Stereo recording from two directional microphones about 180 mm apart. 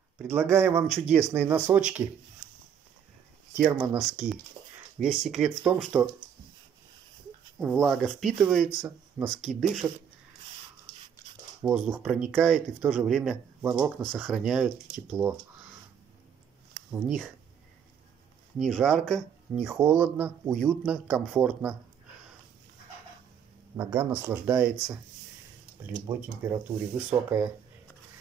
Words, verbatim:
Предлагаю вам чудесные носочки, термоноски. Весь секрет в том, что влага впитывается, носки дышат, воздух проникает, и в то же время волокна сохраняют тепло. В них не жарко, не холодно, уютно, комфортно. Нога наслаждается при любой температуре, высокая.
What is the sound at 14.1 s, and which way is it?
Speech, centre (ahead or behind).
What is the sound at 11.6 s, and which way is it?
Speech, 5° right (ahead or behind).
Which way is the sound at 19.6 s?
10° right (ahead or behind).